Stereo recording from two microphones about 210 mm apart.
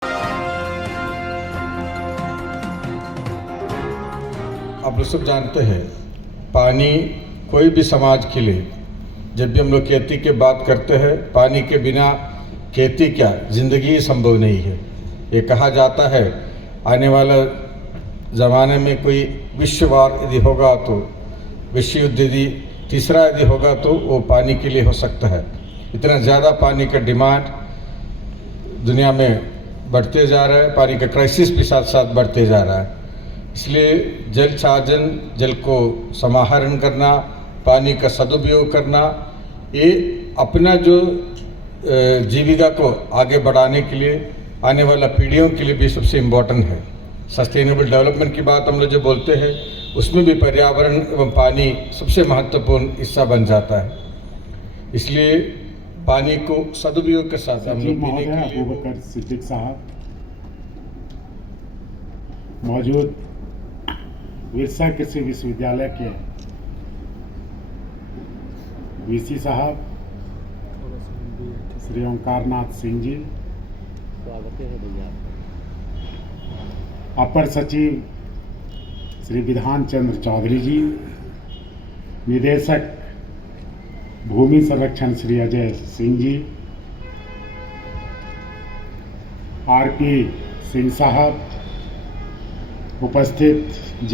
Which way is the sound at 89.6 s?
40° left (ahead or behind).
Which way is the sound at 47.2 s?
30° left (ahead or behind).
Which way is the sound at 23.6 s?
30° left (ahead or behind).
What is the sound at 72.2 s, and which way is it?
Speech, 40° left (ahead or behind).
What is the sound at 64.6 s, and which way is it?
A man's voice, 40° left (ahead or behind).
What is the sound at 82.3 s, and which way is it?
Speech, 40° left (ahead or behind).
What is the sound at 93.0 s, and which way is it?
Speech, 40° left (ahead or behind).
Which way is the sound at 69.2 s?
40° left (ahead or behind).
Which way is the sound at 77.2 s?
40° left (ahead or behind).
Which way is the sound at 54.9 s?
30° left (ahead or behind).